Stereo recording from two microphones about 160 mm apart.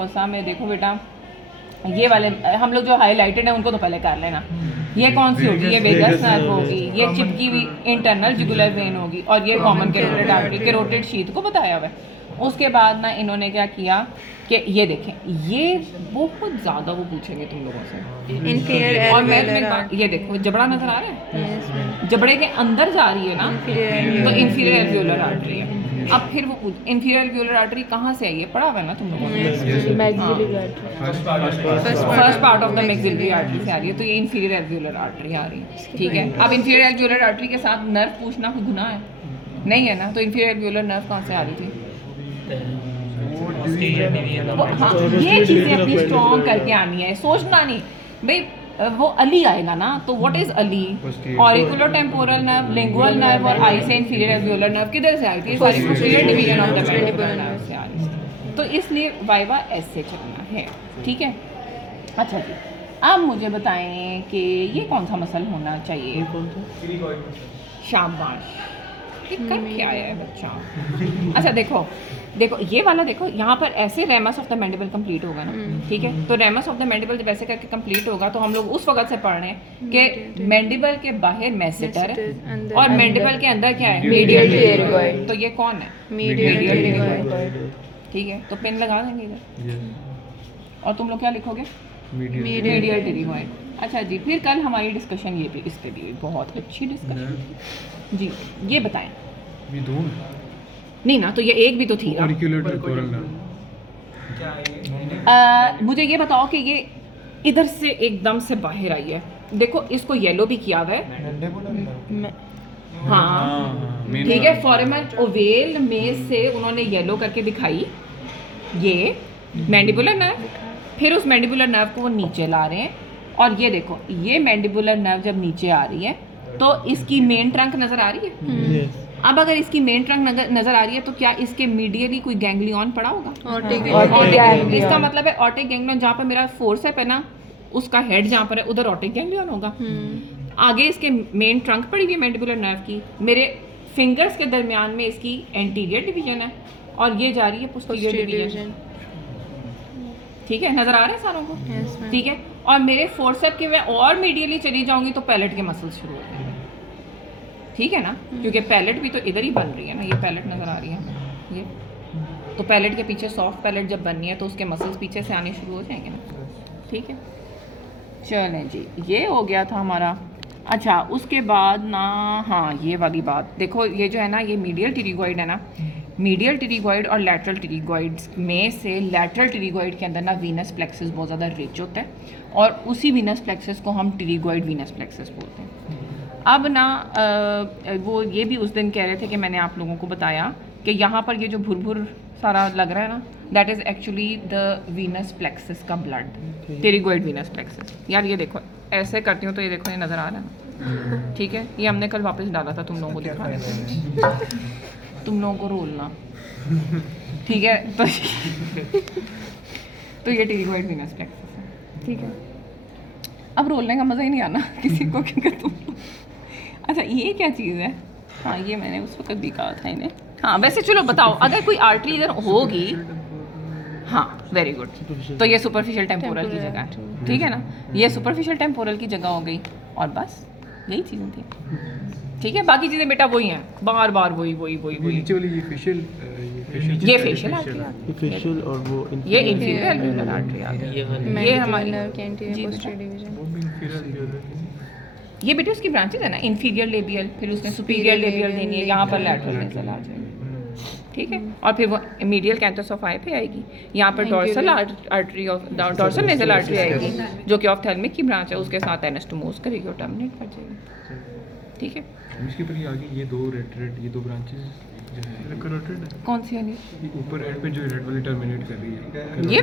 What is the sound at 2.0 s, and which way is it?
A woman's voice, 45° right (ahead or behind).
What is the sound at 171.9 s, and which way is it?
A woman's voice, 50° right (ahead or behind).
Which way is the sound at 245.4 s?
50° right (ahead or behind).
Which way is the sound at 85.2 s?
60° right (ahead or behind).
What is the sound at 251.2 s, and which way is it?
A woman's voice, 45° right (ahead or behind).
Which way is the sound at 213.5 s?
45° right (ahead or behind).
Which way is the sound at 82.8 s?
55° right (ahead or behind).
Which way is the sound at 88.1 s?
55° right (ahead or behind).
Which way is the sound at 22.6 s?
40° right (ahead or behind).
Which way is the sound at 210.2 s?
50° right (ahead or behind).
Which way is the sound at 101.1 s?
50° right (ahead or behind).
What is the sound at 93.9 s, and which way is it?
A woman's voice, 10° right (ahead or behind).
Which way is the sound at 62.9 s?
40° right (ahead or behind).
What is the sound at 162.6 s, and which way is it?
A woman's voice, 60° right (ahead or behind).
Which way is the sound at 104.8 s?
45° right (ahead or behind).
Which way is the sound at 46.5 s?
55° right (ahead or behind).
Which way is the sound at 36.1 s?
70° right (ahead or behind).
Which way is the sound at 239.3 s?
40° right (ahead or behind).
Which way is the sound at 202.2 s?
30° right (ahead or behind).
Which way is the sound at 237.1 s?
40° right (ahead or behind).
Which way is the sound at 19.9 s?
50° right (ahead or behind).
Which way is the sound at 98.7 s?
45° right (ahead or behind).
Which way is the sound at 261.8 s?
45° right (ahead or behind).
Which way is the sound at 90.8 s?
50° right (ahead or behind).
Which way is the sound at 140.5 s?
50° right (ahead or behind).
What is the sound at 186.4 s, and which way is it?
A woman's voice, 45° right (ahead or behind).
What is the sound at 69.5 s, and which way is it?
A woman's voice, 55° right (ahead or behind).